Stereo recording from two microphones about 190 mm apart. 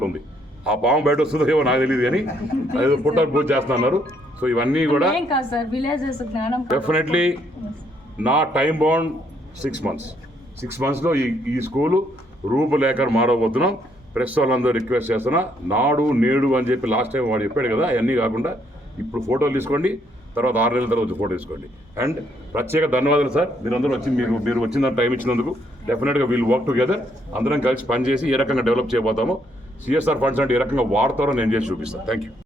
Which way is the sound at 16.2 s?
10° right (ahead or behind).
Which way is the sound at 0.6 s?
5° right (ahead or behind).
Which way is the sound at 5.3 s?
25° left (ahead or behind).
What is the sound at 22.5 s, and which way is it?
A man's voice, 10° right (ahead or behind).